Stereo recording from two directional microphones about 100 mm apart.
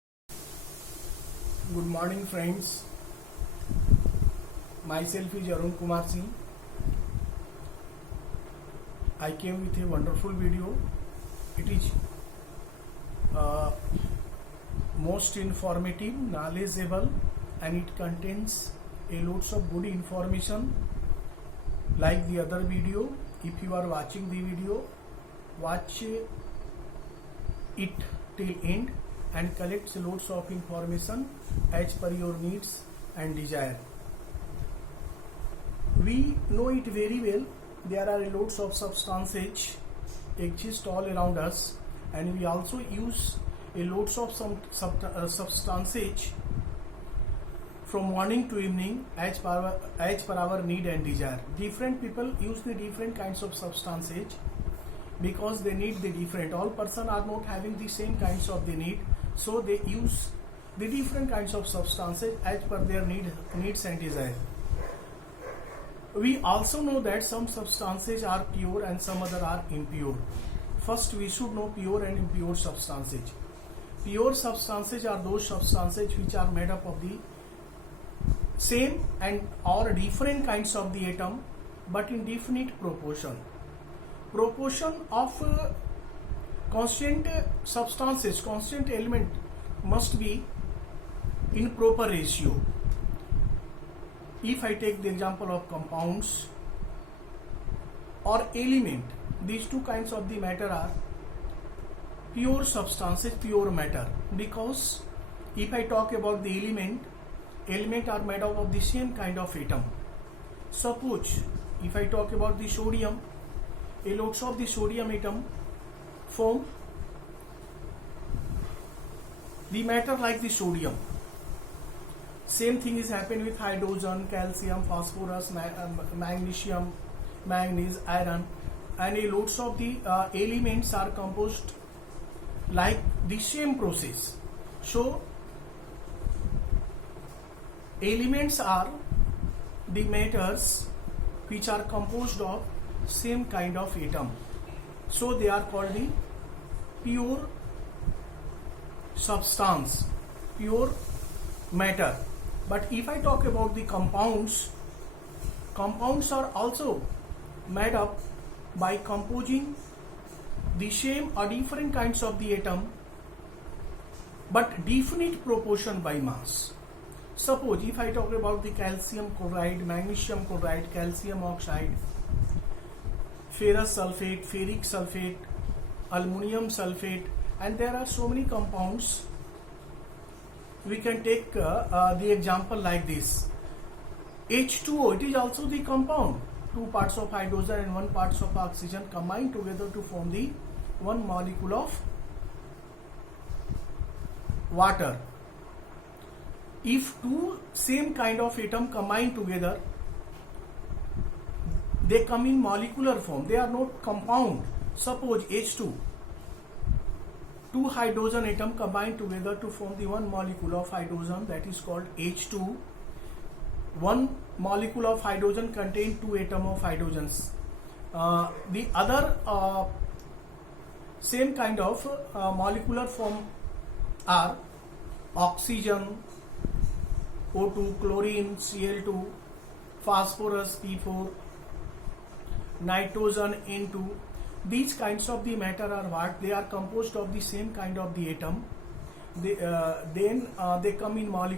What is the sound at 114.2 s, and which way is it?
Speech, 15° left (ahead or behind).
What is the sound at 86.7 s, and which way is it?
Speech, 15° left (ahead or behind).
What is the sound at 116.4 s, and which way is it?
Speech, 15° left (ahead or behind).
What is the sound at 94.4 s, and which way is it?
A man's voice, 15° left (ahead or behind).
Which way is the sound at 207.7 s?
15° left (ahead or behind).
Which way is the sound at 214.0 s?
15° left (ahead or behind).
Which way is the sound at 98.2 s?
20° left (ahead or behind).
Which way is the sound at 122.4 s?
20° left (ahead or behind).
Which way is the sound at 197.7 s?
20° left (ahead or behind).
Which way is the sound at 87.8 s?
15° left (ahead or behind).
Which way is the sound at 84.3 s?
20° left (ahead or behind).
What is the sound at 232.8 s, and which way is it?
Speech, 15° left (ahead or behind).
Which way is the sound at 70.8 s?
20° left (ahead or behind).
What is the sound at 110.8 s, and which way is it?
Speech, 20° left (ahead or behind).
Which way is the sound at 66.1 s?
15° left (ahead or behind).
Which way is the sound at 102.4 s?
15° left (ahead or behind).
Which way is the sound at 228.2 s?
20° left (ahead or behind).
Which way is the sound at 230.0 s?
15° left (ahead or behind).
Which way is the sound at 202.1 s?
20° left (ahead or behind).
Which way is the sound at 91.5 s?
15° left (ahead or behind).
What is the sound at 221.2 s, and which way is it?
Speech, 15° left (ahead or behind).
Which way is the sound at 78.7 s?
15° left (ahead or behind).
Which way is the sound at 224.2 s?
15° left (ahead or behind).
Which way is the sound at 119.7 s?
15° left (ahead or behind).